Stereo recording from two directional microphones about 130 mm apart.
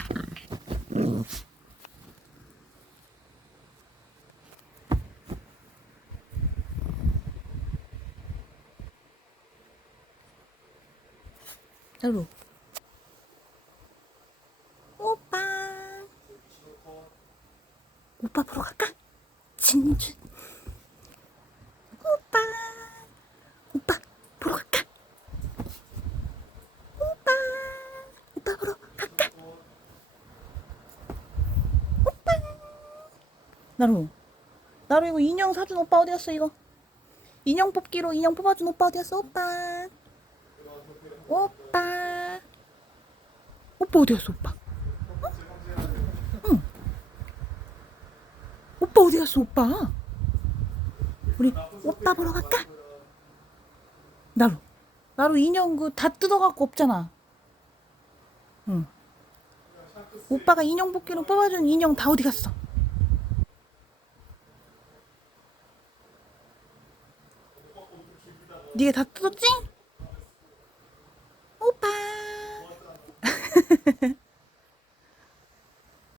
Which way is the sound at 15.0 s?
15° left (ahead or behind).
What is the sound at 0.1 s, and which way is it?
Roaring cats, 5° right (ahead or behind).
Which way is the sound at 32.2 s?
5° left (ahead or behind).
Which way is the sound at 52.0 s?
20° left (ahead or behind).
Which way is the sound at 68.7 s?
Centre (ahead or behind).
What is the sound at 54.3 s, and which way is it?
A woman's voice, 15° left (ahead or behind).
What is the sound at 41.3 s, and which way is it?
Music, 20° left (ahead or behind).